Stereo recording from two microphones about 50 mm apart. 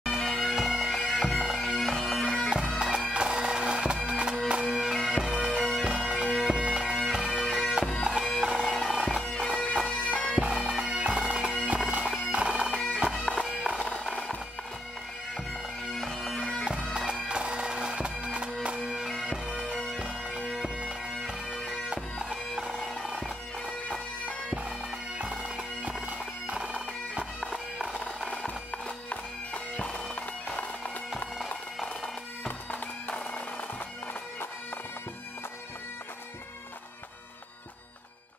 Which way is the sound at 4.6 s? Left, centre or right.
Centre.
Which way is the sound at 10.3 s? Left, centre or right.
Right.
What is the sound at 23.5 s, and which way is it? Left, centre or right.
Bagpipes, left.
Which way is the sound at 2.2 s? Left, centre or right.
Centre.